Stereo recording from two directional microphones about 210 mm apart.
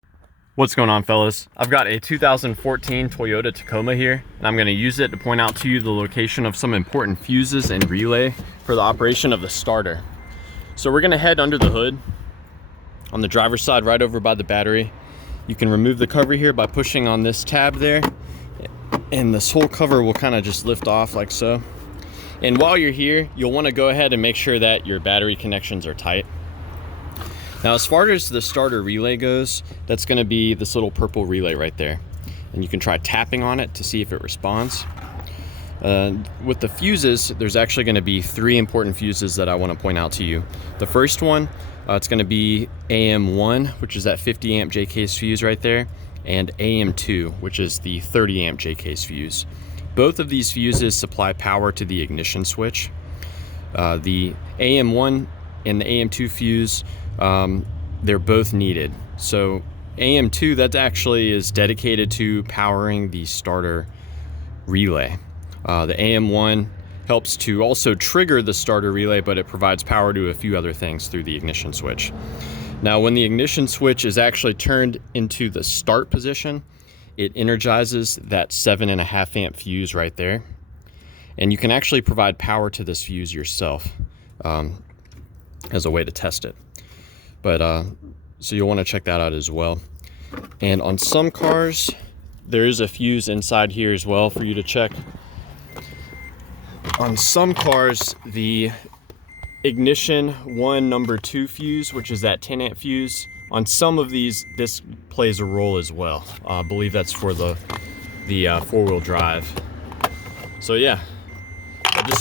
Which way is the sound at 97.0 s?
50° left (ahead or behind).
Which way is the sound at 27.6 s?
50° left (ahead or behind).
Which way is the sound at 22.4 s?
50° left (ahead or behind).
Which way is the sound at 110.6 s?
40° left (ahead or behind).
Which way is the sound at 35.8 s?
45° left (ahead or behind).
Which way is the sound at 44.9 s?
50° left (ahead or behind).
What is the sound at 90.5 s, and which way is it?
Speech, 50° left (ahead or behind).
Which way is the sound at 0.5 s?
10° right (ahead or behind).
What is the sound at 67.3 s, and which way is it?
Speech, 50° left (ahead or behind).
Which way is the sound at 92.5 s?
30° left (ahead or behind).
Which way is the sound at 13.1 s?
35° left (ahead or behind).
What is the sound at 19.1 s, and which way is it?
Speech, 50° left (ahead or behind).